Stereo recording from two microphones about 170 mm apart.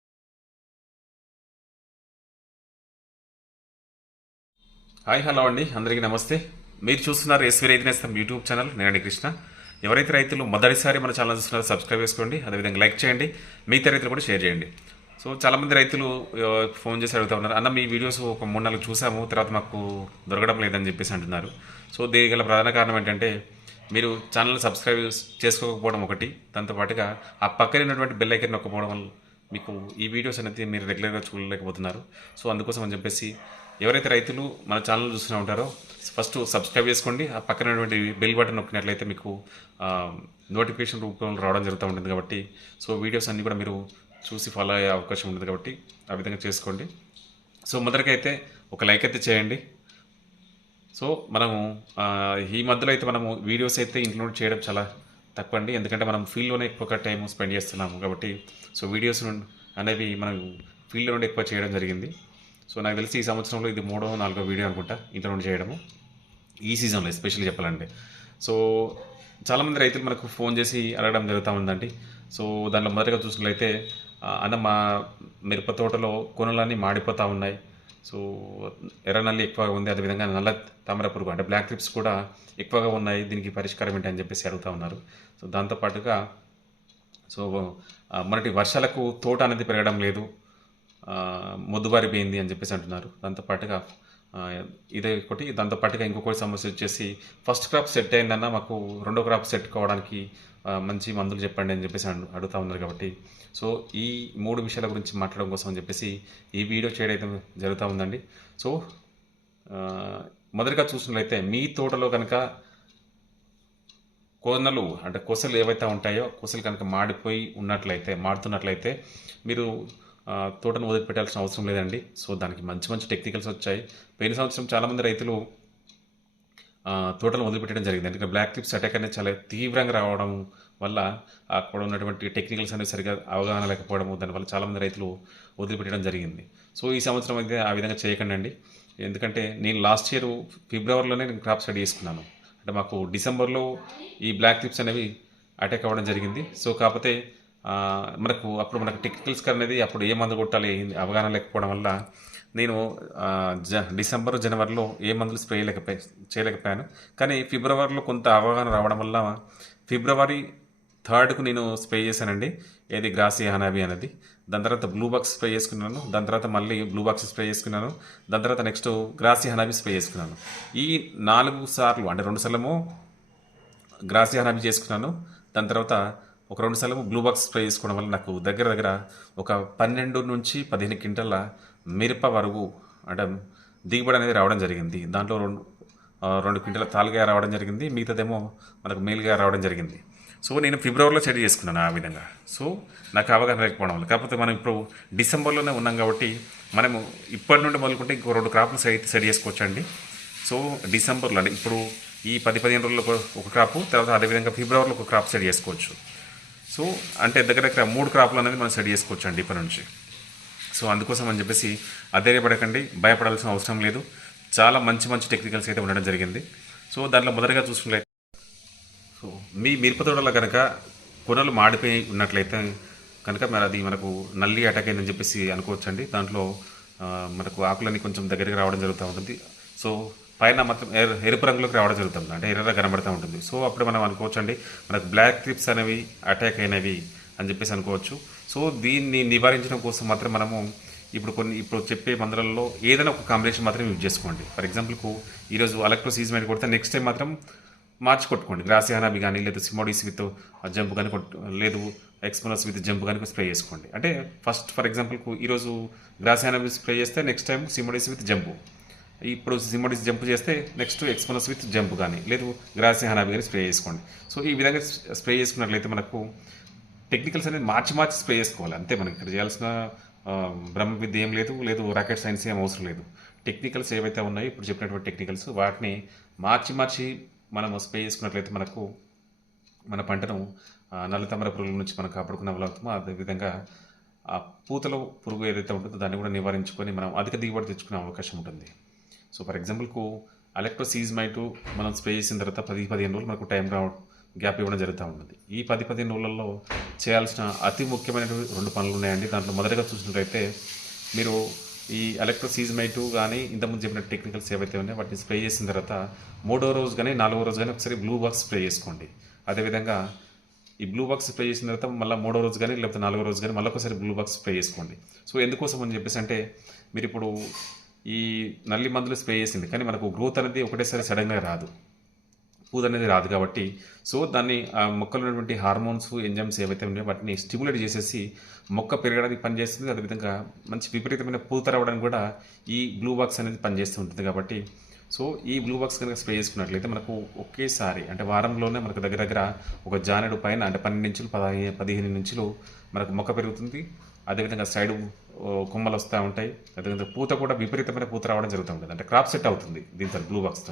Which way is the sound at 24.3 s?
15° right (ahead or behind).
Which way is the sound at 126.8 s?
10° right (ahead or behind).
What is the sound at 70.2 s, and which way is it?
Speech, 10° right (ahead or behind).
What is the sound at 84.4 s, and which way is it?
Speech, 10° right (ahead or behind).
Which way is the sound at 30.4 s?
15° right (ahead or behind).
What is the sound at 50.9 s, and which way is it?
Speech, 10° right (ahead or behind).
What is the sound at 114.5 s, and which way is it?
Speech, 5° right (ahead or behind).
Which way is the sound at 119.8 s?
5° right (ahead or behind).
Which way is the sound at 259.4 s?
10° right (ahead or behind).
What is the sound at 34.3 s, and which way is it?
A man's voice, 15° right (ahead or behind).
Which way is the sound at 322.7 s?
15° right (ahead or behind).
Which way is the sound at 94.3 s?
15° right (ahead or behind).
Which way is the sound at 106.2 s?
90° right.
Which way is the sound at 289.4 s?
10° right (ahead or behind).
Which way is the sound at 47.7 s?
15° right (ahead or behind).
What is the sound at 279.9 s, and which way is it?
Speech, 10° right (ahead or behind).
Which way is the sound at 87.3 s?
15° right (ahead or behind).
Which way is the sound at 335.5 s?
15° right (ahead or behind).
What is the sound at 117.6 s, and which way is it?
Speech, 15° right (ahead or behind).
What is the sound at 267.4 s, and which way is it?
Speech, 10° right (ahead or behind).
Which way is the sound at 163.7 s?
5° right (ahead or behind).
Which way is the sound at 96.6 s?
85° right.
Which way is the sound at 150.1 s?
15° right (ahead or behind).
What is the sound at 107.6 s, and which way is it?
Speech, 15° right (ahead or behind).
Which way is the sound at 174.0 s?
10° right (ahead or behind).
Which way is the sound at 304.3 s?
10° right (ahead or behind).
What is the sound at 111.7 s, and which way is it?
Speech, 15° right (ahead or behind).